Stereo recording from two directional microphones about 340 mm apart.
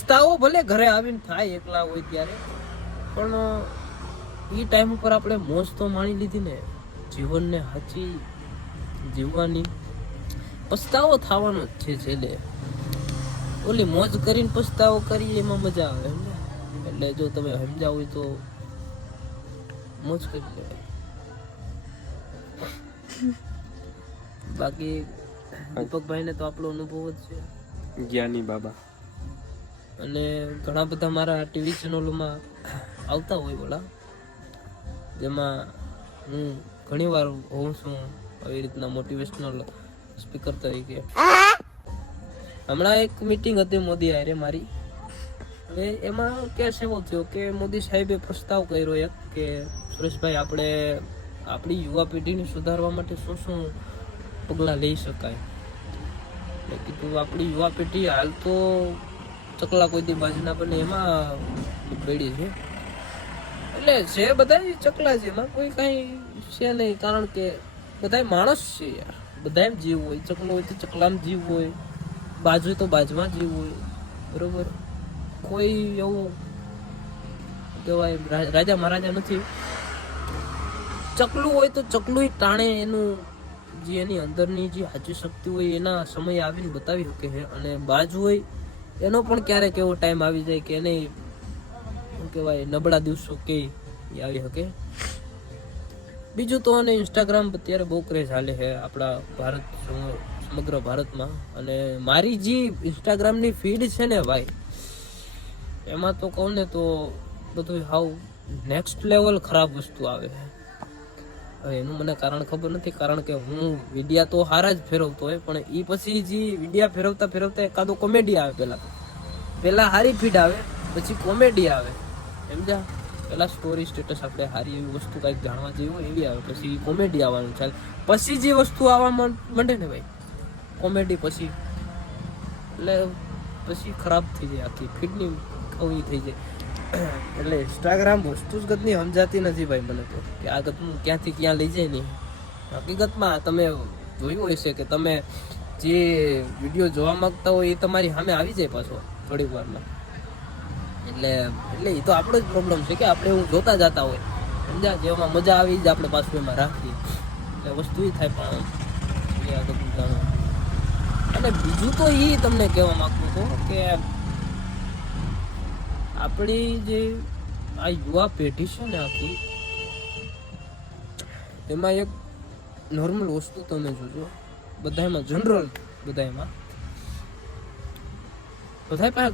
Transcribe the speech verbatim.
પસ્તાવો ભલે ઘરે આવીને થાય એકલા હોય ત્યારે, પણ એ ટાઈમ ઉપર આપણે મોજ તો માણી લીધી ને, જીવનને સાચી જીવવાની. પસ્તાવો થવાનો જ છે છેલ્લે. ઓલી મોજ કરીને પસ્તાવો કરીએ એમાં મજા આવે એમ ને. એટલે જો તમે સમજાવ હોય તો મોજ કરી લેવાય. બાકી દીપકભાઈ ને તો આપણો અનુભવ જ છે, જ્ઞાની બાબા. અને ઘણા બધા મારા ટીવી ચેનલોમાં આવતા હોય બોલા, જેમાં હું ઘણી વાર હોઉં છું આવી રીતના મોટિવેશનલ સ્પીકર તરીકે. હમણાં એક મીટિંગ હતી મોદી હારે મારી. હવે એમાં કેસ એવો થયો કે મોદી સાહેબે પ્રસ્તાવ કર્યો એક કે સુરેશભાઈ આપણે આપણી યુવા પેઢીને સુધારવા માટે શું શું પગલાં લઈ શકાય. મેં કીધું આપણી યુવા પેઢી હાલ તો ચકલા કોઈ દી બાજના બને એમાં પેઢી છે. એટલે છે બધા ચકલા છે, એમાં કોઈ કાંઈ છે નહીં, કારણ કે બધા માણસ છે યાર. બધા જીવ હોય, ચકલો હોય તો ચકલામાં જીવ હોય, બાજુ તો બાજમાં જીવ હોય, બરોબર. કોઈ એવું કહેવાય રાજા મહારાજા નથી. ચકલું હોય તો ચકલું ટાણે એનું જે એની અંદરની જે સાચી શક્તિ હોય એના સમય આવીને બતાવી શકે છે. અને બાજુ હોય એનો પણ ક્યારેક એવો ટાઈમ આવી જાય કે એને શું કહેવાય નબળા દિવસો કે આવી શકે. બીજું તો અને ઇન્સ્ટાગ્રામ અત્યારે બહુ ક્રેઝ હાલે છે આપણા ભારત સમગ્ર ભારતમાં. અને મારી જે ઇન્સ્ટાગ્રામની ફીડ છે ને ભાઈ, એમાં તો કહું ને તો બધું હાવ નેક્સ્ટ લેવલ ખરાબ વસ્તુ આવે છે. હવે એનું મને કારણ ખબર નથી, કારણ કે હું વિડીયા તો હારા જ ફેરવતો હોય, પણ એ પછી જે વિડીયા ફેરવતા ફેરવતા એકાદો કોમેડી આવે. પહેલાં પહેલાં હારી ફીડ આવે, પછી કોમેડી આવે, સમજા. પહેલાં સ્ટોરી સ્ટેટસ આપણે સારી એવી વસ્તુ કાંઈક જાણવા જેવી હોય એવી આવે, પછી કોમેડી આવવાનું ચાલે, પછી જે વસ્તુ આવવા માંડે ને ભાઈ કોમેડી પછી, એટલે પછી ખરાબ થઈ જાય આખી ફીડની કવી થઈ જાય. એટલે ઇન્સ્ટાગ્રામ વસ્તુ જ ગતની સમજાતી નથી ભાઈ મને તો, કે આ ગતનું ક્યાંથી ક્યાં લઈ જાય નહીં. હકીકતમાં તમે જોયું હોય છે કે તમે જે વિડીયો જોવા માંગતા હોય એ તમારી સામે આવી જાય પાછો થોડીક વારમાં. એટલે એટલે એ તો આપણો જ પ્રોબ્લેમ છે કે આપણે એવું જોતા જતા હોય, સમજ્યા, જેમાં મજા આવી જ આપણે પાછું એમાં રાખીએ. એટલે વસ્તુ એ થાય. પણ જાણો. અને બીજું તો એ તમને કહેવા માંગતો હતો કે આપણી જે આ યુવા પેઢી છે ને આખી, એમાં એક નોર્મલ વસ્તુ તમે જોજો, બધામાં જનરલ બધામાં બધા પાસે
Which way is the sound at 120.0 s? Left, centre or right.
Centre.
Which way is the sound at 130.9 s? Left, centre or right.
Centre.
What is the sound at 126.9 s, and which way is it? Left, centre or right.
Speech, centre.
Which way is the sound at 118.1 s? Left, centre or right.
Centre.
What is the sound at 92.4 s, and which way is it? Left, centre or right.
Speech, centre.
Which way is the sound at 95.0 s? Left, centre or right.
Left.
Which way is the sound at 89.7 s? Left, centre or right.
Centre.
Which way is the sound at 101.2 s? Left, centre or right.
Centre.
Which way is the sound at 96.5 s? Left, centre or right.
Centre.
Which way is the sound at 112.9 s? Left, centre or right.
Centre.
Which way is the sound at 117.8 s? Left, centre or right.
Left.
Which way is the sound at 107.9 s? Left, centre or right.
Centre.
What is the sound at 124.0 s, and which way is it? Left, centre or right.
Speech, centre.